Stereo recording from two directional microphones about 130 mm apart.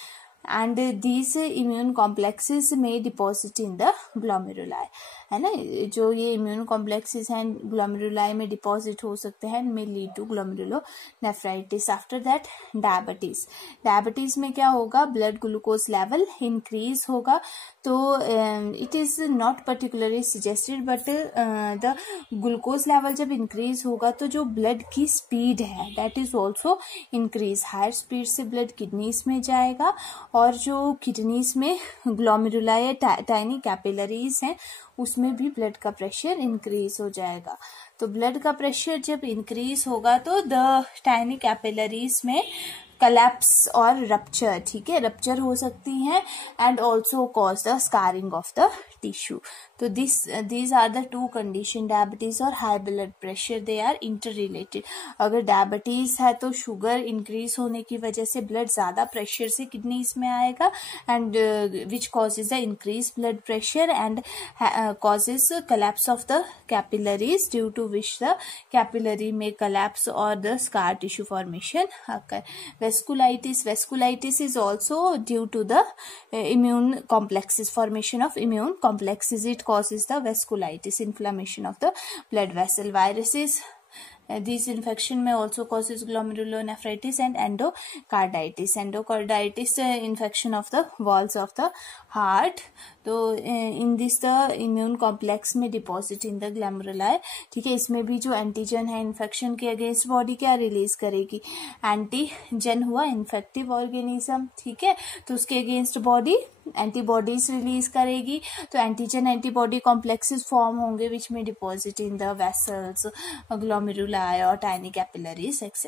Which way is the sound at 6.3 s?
20° left (ahead or behind).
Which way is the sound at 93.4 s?
20° left (ahead or behind).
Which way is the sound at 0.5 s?
20° left (ahead or behind).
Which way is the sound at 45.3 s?
25° left (ahead or behind).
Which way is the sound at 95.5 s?
20° left (ahead or behind).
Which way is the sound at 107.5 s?
20° left (ahead or behind).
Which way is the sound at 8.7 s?
15° left (ahead or behind).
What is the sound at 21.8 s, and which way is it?
A woman's voice, 20° left (ahead or behind).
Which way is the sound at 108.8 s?
25° left (ahead or behind).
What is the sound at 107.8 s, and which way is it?
A woman's voice, 5° left (ahead or behind).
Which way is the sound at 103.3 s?
25° left (ahead or behind).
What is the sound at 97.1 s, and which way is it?
Speech, 20° left (ahead or behind).